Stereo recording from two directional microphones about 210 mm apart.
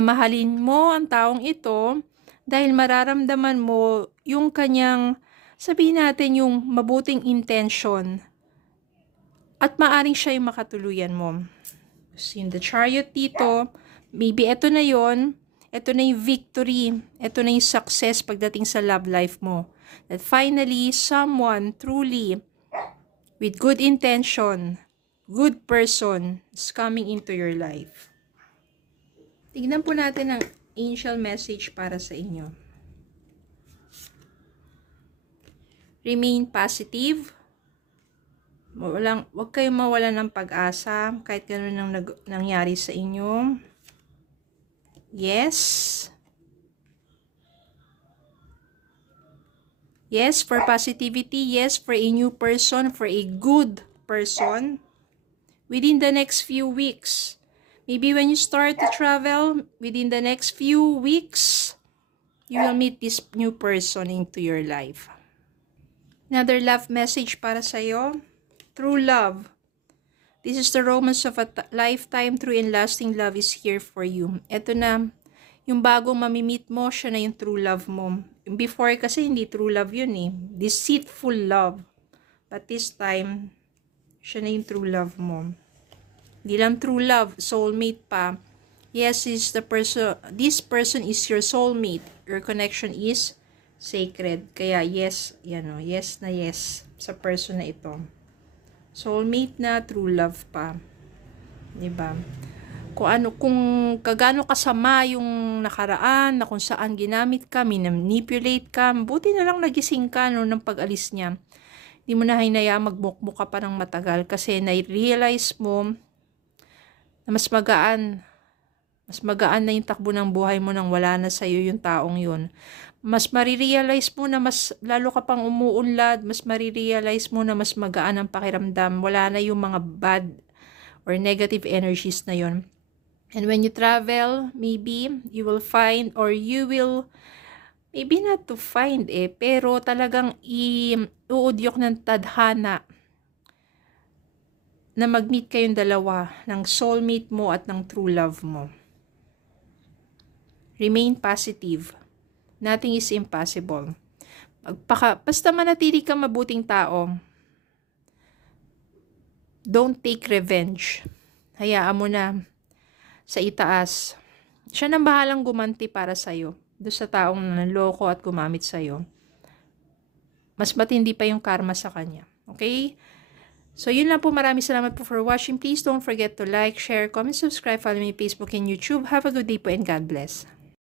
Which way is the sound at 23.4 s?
50° right (ahead or behind).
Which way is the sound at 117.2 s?
55° right (ahead or behind).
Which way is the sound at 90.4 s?
50° right (ahead or behind).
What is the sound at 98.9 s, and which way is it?
Speech, 50° right (ahead or behind).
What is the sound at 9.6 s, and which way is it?
A woman's voice, 50° right (ahead or behind).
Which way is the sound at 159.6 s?
55° right (ahead or behind).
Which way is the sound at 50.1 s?
55° right (ahead or behind).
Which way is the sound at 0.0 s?
55° right (ahead or behind).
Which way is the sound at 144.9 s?
55° right (ahead or behind).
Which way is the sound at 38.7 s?
55° right (ahead or behind).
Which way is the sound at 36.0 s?
50° right (ahead or behind).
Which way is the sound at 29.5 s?
45° right (ahead or behind).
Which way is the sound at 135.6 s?
55° right (ahead or behind).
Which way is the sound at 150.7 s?
50° right (ahead or behind).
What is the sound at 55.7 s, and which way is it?
Speech, 50° right (ahead or behind).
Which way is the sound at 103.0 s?
50° right (ahead or behind).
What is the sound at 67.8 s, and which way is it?
A woman's voice, 55° right (ahead or behind).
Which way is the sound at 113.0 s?
50° right (ahead or behind).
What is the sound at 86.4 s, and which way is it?
A woman's voice, 50° right (ahead or behind).